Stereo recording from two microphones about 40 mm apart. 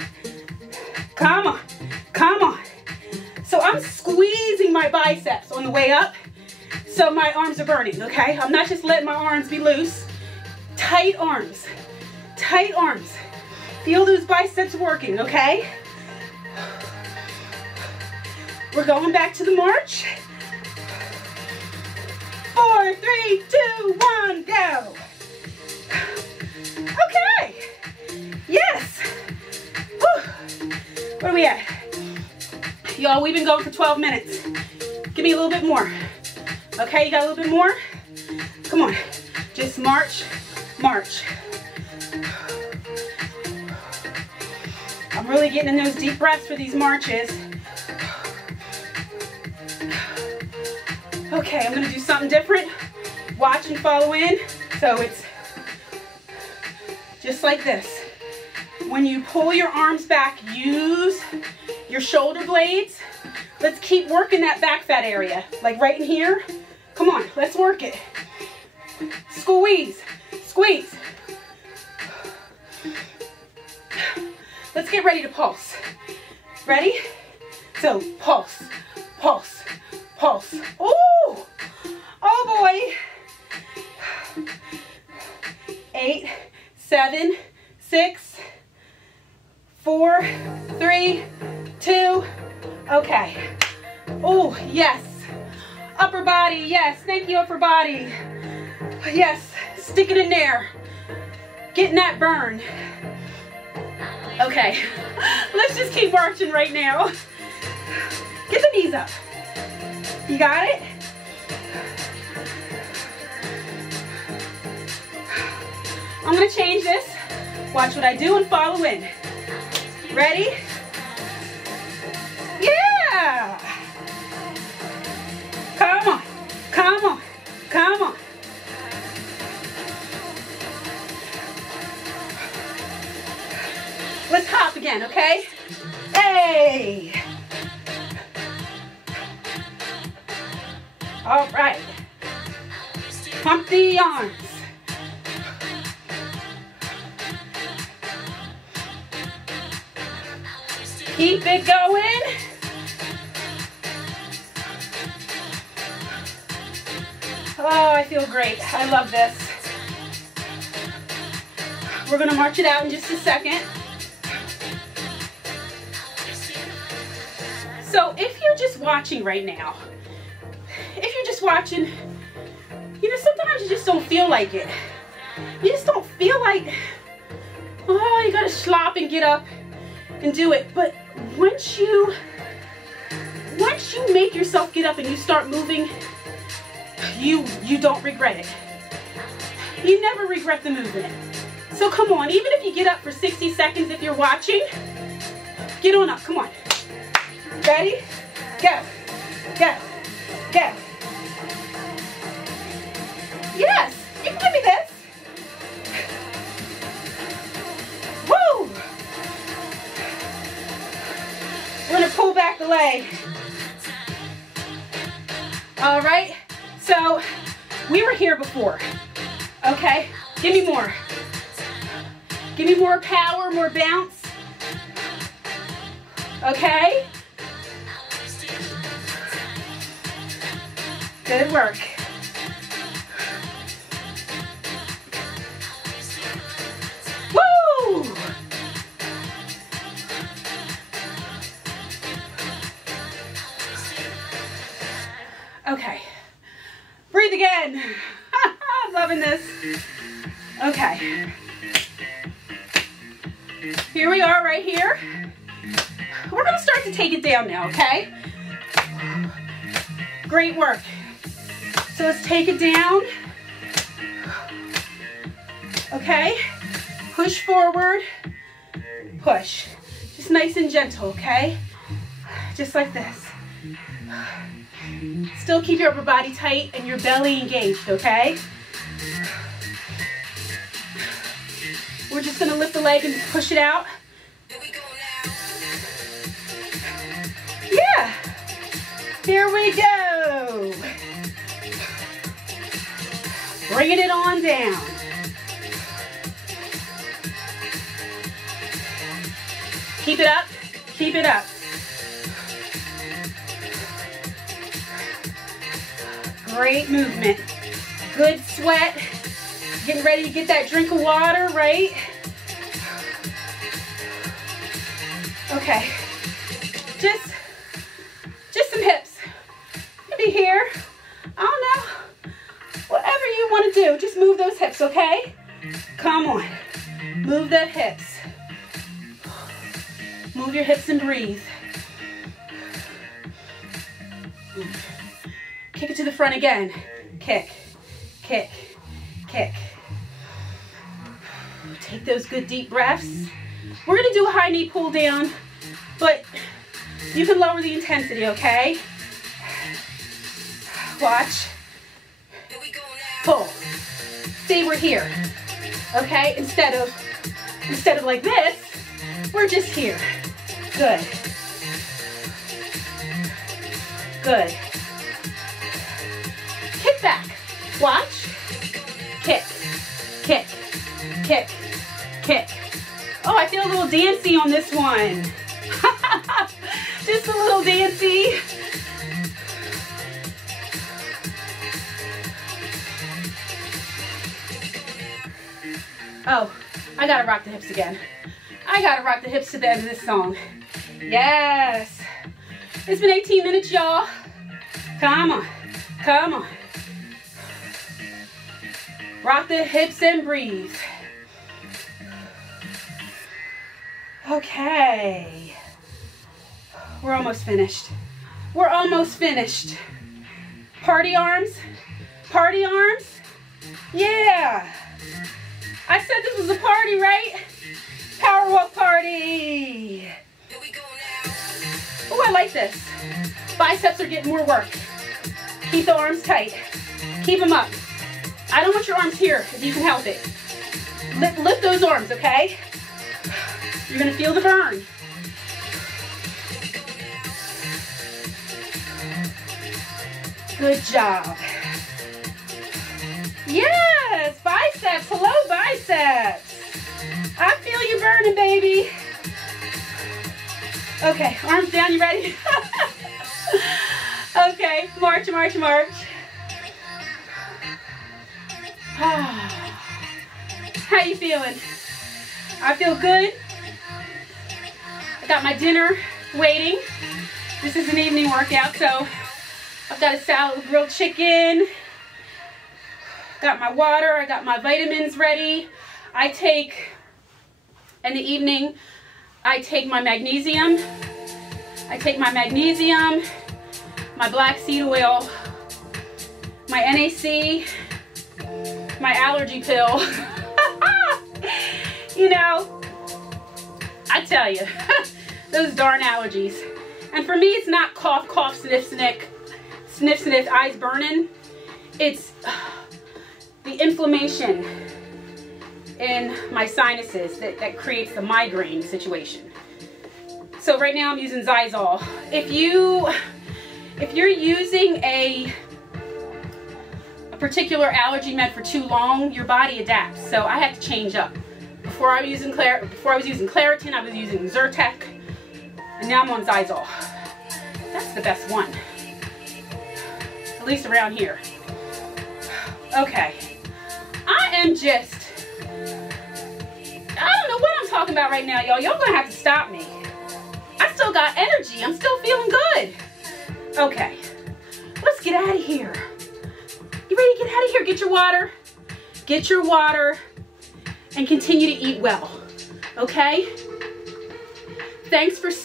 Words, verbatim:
Come on, come on. So I'm squeezing my biceps on the way up, so my arms are burning, okay? I'm not just letting my arms be loose. Tight arms, tight arms. Feel those biceps working, okay? We're going back to the march. Four, three, two, one, go. Okay, yes. Whew. Where are we at? Y'all, we've been going for twelve minutes. Give me a little bit more. Okay, you got a little bit more? Come on, just march, march. I'm really getting in those deep breaths for these marches. Okay, I'm gonna do something different. Watch and follow in. So it's just like this. When you pull your arms back, use your shoulder blades. Let's keep working that back fat area, like right in here. Come on, let's work it. Squeeze, squeeze. Let's get ready to pulse. Ready? So pulse, pulse, pulse. Oh, oh boy. Eight, seven, six, four, three, two. Okay. Oh, yes. Upper body, yes. Thank you, upper body. Yes, stick it in there. Getting that burn. Okay, let's just keep marching right now. Get the knees up. You got it? I'm gonna change this. Watch what I do and follow in. Ready? Yeah! Come on, come on, come on. Let's hop again, okay? Hey! All right. Pump the arms. Keep it going. Oh, I feel great. I love this. We're gonna march it out in just a second. So if you're just watching right now, if you're just watching, you know, sometimes you just don't feel like it. You just don't feel like, oh, you gotta slop and get up and do it. But once you, once you make yourself get up and you start moving, you, you don't regret it. You never regret the movement. So come on, even if you get up for sixty seconds, if you're watching, get on up, come on. Ready? Go, go, go. Yes, you can give me this. Woo! We're gonna pull back the leg. All right, so we were here before, okay? Give me more. Give me more power, more bounce. Okay? Good work. Woo! Okay. Breathe again. I'm loving this. Okay. Here we are right here. We're going to start to take it down now, okay? Great work. So let's take it down. Okay? Push forward. Push. Just nice and gentle, okay? Just like this. Still keep your upper body tight and your belly engaged, okay? We're just going to lift the leg and push it out. Yeah, here we go. Bringing it on down. Keep it up, keep it up. Great movement. Good sweat. Getting ready to get that drink of water, right? Okay. Just, just some hips. Maybe here. I don't know. Whatever you want to do, just move those hips, okay? Come on. Move the hips. Move your hips and breathe. Kick it to the front again. Kick, kick, kick. Take those good deep breaths. We're gonna do a high knee pull down, but you can lower the intensity, okay? Watch. Pull. Say we're here, okay? Instead of, instead of like this, we're just here. Good. Good. Kick back. Watch. Kick. Kick. Kick. Kick. Oh, I feel a little dancey on this one. Just a little dancey. Oh, I gotta rock the hips again. I gotta rock the hips to the end of this song. Yes. It's been eighteen minutes, y'all. Come on. Come on. Rock the hips and breathe. Okay. We're almost finished. We're almost finished. Party arms. Party arms. Yeah. I said this was a party, right? Power walk party. Here we go now. Oh, I like this. Biceps are getting more work. Keep the arms tight. Keep them up. I don't want your arms here if you can help it. Lift, lift those arms, okay? You're gonna feel the burn. Good job. Yes, biceps. Hello, biceps. I feel you burning, baby. Okay, arms down, you ready? Okay, march, march, march. How you feeling? I feel good. I got my dinner waiting. This is an evening workout, so I've got a salad with grilled chicken. Got my water, I got my vitamins ready. I take, in the evening, I take my magnesium. I take my magnesium, my black seed oil, my N A C, my allergy pill. You know, I tell you, those darn allergies. And for me, it's not cough, cough, sniff, snick, sniff, sniff, eyes burning. It's the inflammation in my sinuses that, that creates the migraine situation. So right now I'm using Zysol. If you, if you're using a, a particular allergy med for too long, your body adapts. So I had to change up. Before I was using Clair, before I was using Claritin, I was using Zyrtec, and now I'm on Zysol. That's the best one, at least around here. Okay, I am just, I don't know what I'm talking about right now, y'all. Y'all gonna have to stop me. I still got energy. I'm still feeling good. Okay, let's get out of here. You ready to get out of here? Get your water. Get your water. And continue to eat well, okay? Thanks for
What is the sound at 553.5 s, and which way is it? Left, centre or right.
Music, centre.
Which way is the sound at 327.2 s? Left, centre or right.
Centre.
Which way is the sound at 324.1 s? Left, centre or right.
Centre.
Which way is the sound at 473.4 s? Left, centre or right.
Centre.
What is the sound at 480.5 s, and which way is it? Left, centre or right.
Music, centre.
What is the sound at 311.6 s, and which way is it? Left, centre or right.
Music, centre.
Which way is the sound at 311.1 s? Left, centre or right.
Centre.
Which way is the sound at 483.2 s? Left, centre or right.
Centre.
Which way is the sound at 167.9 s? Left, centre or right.
Centre.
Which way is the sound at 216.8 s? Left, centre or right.
Centre.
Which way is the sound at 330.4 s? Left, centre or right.
Centre.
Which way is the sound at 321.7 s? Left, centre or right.
Centre.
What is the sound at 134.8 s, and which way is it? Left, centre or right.
A woman's voice, centre.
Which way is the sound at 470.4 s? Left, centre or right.
Centre.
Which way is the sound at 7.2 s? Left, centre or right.
Centre.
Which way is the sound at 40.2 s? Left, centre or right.
Centre.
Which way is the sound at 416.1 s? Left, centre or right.
Centre.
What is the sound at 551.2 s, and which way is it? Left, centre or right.
A woman's voice, right.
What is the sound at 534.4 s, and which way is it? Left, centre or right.
Music, centre.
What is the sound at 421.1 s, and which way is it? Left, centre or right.
Music, centre.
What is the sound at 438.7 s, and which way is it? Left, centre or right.
Music, centre.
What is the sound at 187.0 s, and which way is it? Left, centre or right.
Music, right.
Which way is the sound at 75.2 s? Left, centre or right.
Centre.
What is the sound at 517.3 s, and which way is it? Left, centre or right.
A woman's voice, centre.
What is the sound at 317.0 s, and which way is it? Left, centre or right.
Music, centre.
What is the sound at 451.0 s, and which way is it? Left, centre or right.
Speech, centre.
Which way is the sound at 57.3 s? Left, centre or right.
Centre.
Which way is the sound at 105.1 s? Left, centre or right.
Right.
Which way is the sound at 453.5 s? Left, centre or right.
Centre.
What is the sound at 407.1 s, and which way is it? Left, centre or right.
A woman's voice, centre.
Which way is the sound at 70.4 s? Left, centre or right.
Right.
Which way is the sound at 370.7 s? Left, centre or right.
Centre.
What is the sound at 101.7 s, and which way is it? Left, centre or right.
Speech, right.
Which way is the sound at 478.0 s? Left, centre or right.
Centre.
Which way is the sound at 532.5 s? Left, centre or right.
Centre.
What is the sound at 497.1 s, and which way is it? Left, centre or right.
A woman's voice, right.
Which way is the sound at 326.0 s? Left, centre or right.
Centre.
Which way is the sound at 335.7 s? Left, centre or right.
Right.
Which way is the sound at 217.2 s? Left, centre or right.
Centre.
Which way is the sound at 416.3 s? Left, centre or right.
Centre.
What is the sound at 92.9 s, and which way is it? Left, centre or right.
Speech, centre.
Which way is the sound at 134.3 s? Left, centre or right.
Centre.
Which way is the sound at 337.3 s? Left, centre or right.
Right.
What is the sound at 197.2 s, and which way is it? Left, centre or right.
Music, centre.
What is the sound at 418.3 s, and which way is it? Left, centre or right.
Child singing, centre.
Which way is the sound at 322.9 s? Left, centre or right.
Right.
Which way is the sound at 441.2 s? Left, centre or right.
Centre.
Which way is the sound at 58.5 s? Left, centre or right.
Centre.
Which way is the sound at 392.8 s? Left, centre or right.
Right.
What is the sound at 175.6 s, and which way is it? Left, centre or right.
A woman's voice, centre.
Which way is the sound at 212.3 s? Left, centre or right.
Centre.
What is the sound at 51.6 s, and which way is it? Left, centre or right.
A woman's voice, centre.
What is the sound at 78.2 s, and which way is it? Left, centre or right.
Speech, centre.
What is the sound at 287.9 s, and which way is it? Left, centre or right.
Speech, centre.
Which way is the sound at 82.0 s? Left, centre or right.
Right.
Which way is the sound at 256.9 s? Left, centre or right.
Centre.